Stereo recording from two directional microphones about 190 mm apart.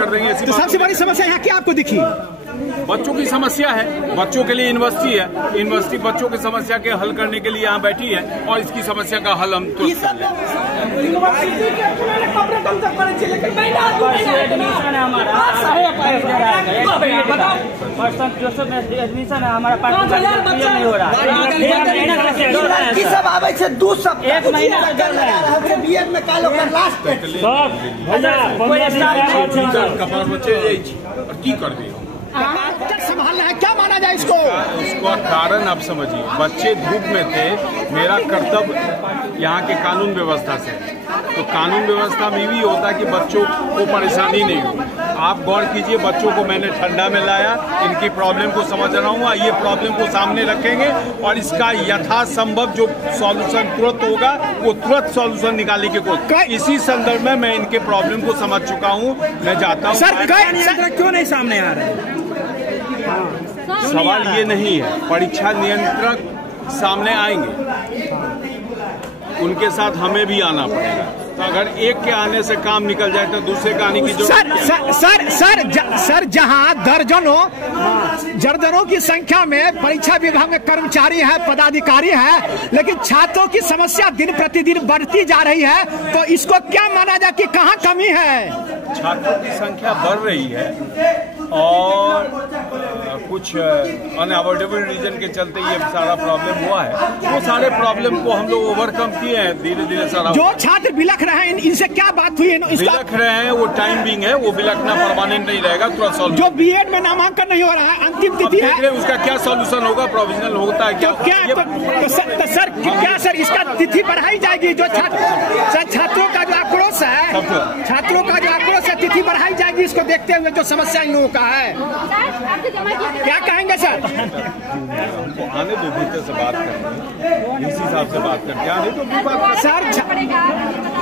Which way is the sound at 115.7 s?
55° left (ahead or behind).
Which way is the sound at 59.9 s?
50° left (ahead or behind).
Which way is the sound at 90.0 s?
5° right (ahead or behind).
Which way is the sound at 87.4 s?
45° left (ahead or behind).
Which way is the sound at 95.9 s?
10° right (ahead or behind).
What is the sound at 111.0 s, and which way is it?
Speech, 40° left (ahead or behind).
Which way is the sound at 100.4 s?
40° left (ahead or behind).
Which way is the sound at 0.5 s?
60° left (ahead or behind).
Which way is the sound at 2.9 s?
5° right (ahead or behind).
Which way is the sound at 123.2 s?
50° left (ahead or behind).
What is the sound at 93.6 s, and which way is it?
A man's voice, 10° right (ahead or behind).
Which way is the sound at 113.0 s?
50° left (ahead or behind).